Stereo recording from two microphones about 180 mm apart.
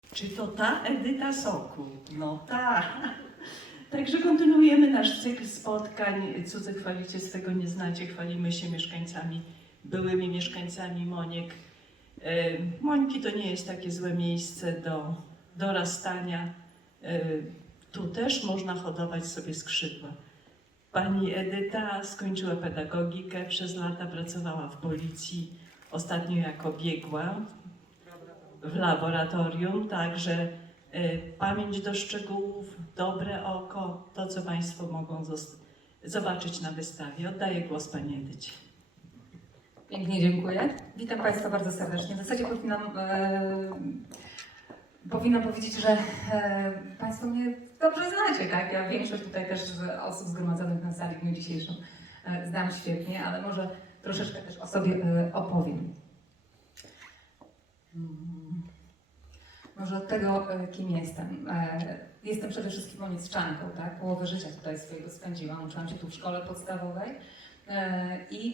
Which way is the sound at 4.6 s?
20° left (ahead or behind).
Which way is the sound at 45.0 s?
15° left (ahead or behind).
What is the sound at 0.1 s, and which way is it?
A woman's voice, 5° left (ahead or behind).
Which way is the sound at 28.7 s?
5° left (ahead or behind).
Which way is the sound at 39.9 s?
5° left (ahead or behind).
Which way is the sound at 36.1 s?
5° left (ahead or behind).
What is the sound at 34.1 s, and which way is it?
A man's voice, 5° left (ahead or behind).